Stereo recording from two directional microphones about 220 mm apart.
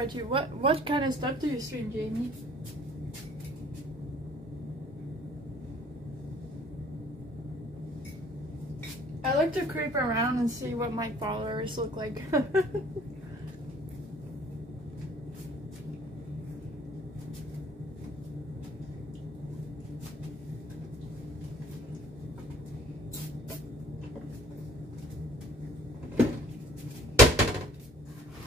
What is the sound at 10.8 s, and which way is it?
A woman's voice, 20° right (ahead or behind).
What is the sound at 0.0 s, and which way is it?
A woman's voice, 20° right (ahead or behind).